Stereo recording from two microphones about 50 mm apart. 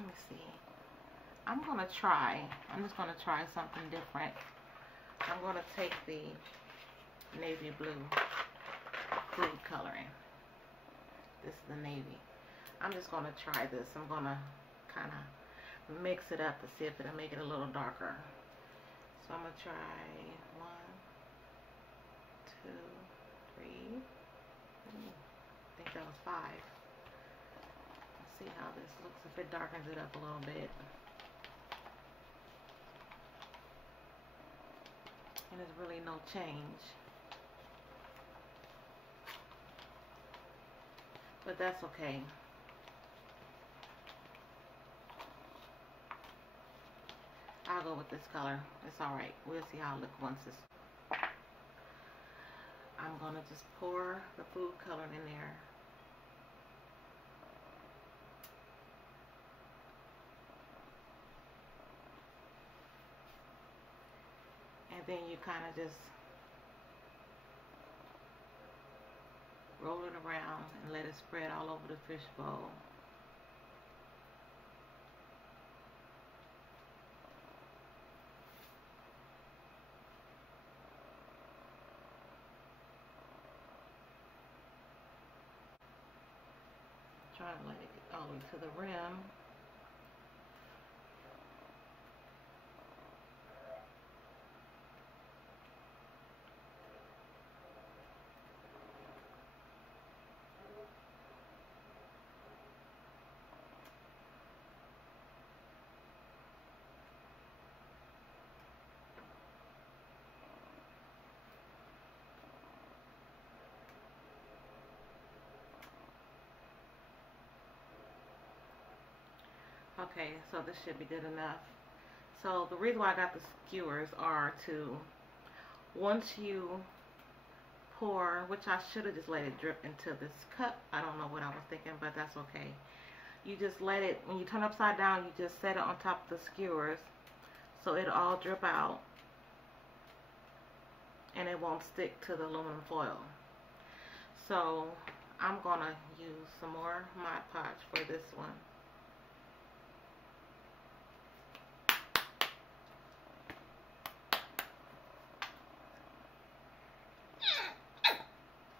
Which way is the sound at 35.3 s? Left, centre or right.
Centre.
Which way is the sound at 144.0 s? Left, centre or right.
Centre.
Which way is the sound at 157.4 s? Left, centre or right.
Centre.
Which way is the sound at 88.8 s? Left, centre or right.
Centre.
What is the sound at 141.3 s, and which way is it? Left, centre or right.
Speech, right.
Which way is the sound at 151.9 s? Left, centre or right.
Centre.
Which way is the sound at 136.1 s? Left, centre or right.
Centre.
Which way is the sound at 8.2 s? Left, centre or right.
Centre.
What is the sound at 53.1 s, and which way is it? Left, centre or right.
Speech, centre.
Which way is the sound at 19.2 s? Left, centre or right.
Centre.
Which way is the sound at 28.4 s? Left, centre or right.
Centre.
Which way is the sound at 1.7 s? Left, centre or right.
Right.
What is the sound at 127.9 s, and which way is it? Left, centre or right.
Speech, centre.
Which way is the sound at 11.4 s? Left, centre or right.
Centre.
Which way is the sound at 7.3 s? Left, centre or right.
Centre.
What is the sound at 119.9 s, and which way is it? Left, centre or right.
Speech, centre.